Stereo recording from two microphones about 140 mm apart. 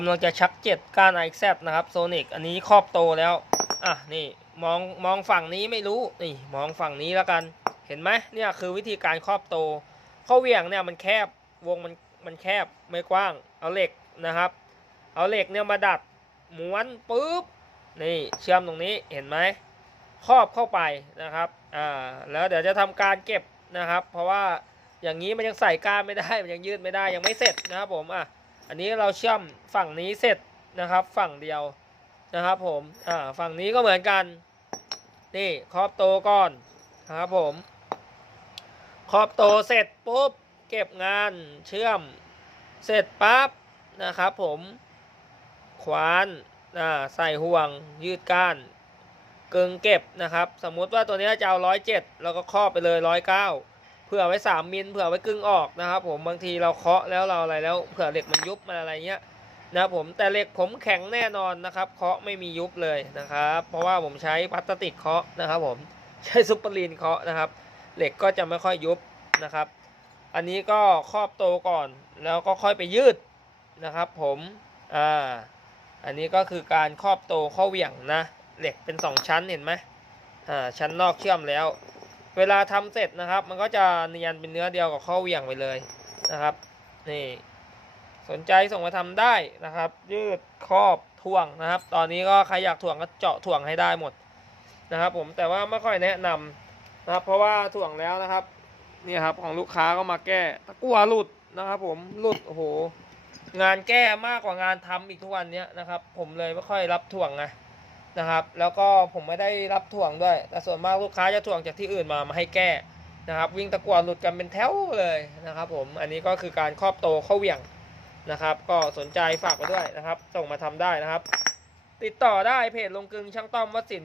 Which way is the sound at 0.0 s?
5° left (ahead or behind).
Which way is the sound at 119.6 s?
20° left (ahead or behind).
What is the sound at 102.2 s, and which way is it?
Speech, 30° left (ahead or behind).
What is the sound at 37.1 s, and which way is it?
Chop, centre (ahead or behind).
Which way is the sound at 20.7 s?
Centre (ahead or behind).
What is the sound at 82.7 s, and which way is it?
Speech, 5° left (ahead or behind).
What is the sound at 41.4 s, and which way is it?
Speech, centre (ahead or behind).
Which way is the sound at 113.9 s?
10° left (ahead or behind).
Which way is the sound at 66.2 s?
20° right (ahead or behind).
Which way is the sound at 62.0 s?
Centre (ahead or behind).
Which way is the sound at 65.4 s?
10° left (ahead or behind).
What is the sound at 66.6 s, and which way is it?
Speech, 5° right (ahead or behind).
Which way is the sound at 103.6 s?
Centre (ahead or behind).